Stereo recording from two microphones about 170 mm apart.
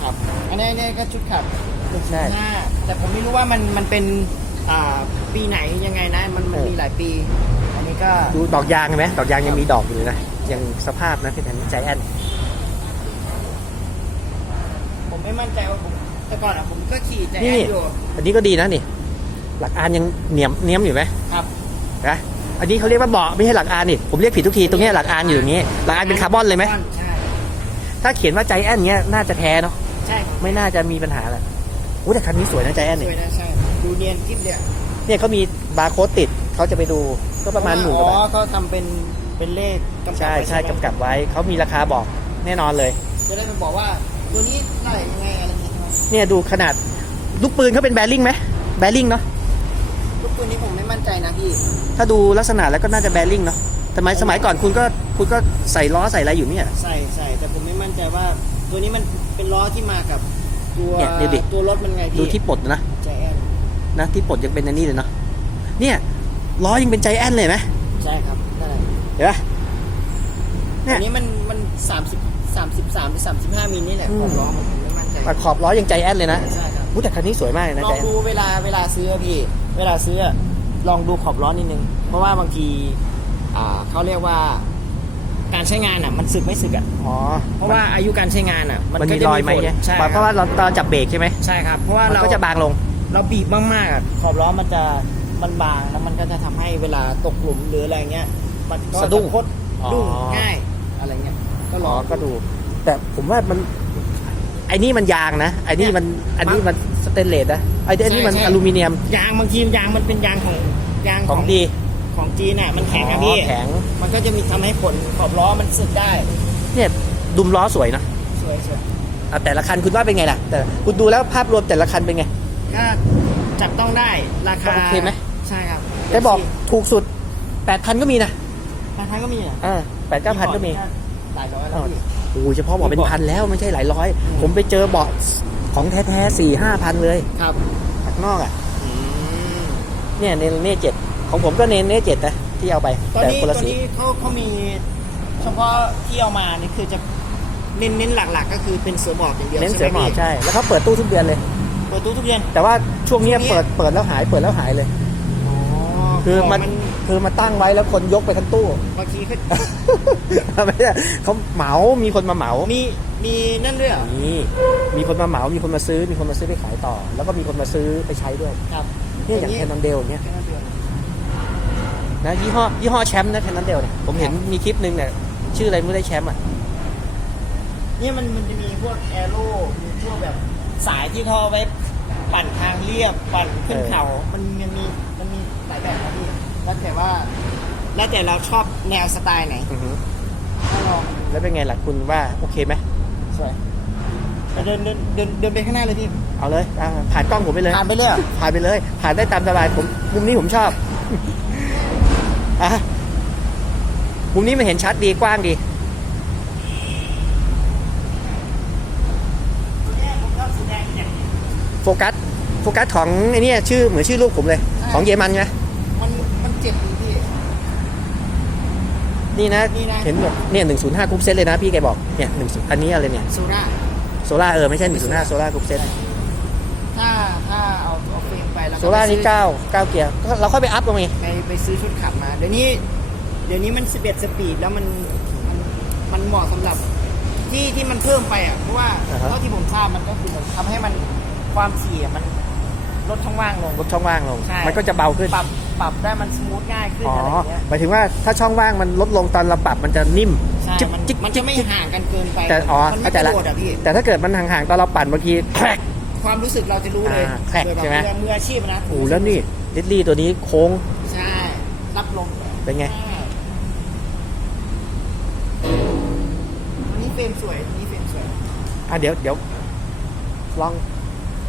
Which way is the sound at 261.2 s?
55° right (ahead or behind).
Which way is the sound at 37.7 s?
50° right (ahead or behind).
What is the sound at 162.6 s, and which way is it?
Speech, 45° left (ahead or behind).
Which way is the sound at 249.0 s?
15° left (ahead or behind).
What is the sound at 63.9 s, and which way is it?
Speech, centre (ahead or behind).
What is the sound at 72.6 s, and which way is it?
Speech, 30° right (ahead or behind).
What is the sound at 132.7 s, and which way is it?
A woman's voice, 5° left (ahead or behind).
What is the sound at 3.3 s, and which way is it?
Speech, 45° right (ahead or behind).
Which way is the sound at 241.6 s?
10° right (ahead or behind).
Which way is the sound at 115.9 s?
35° right (ahead or behind).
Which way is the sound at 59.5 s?
45° right (ahead or behind).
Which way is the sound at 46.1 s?
10° left (ahead or behind).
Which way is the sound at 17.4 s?
Centre (ahead or behind).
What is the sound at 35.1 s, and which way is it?
Speech, 5° left (ahead or behind).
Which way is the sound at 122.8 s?
65° right (ahead or behind).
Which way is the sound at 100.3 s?
60° right (ahead or behind).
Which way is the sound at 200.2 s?
10° left (ahead or behind).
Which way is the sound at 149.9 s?
10° left (ahead or behind).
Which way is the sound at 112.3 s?
45° right (ahead or behind).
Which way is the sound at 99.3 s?
40° right (ahead or behind).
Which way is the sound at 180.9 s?
30° left (ahead or behind).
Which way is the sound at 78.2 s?
30° right (ahead or behind).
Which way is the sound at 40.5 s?
5° left (ahead or behind).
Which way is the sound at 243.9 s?
10° left (ahead or behind).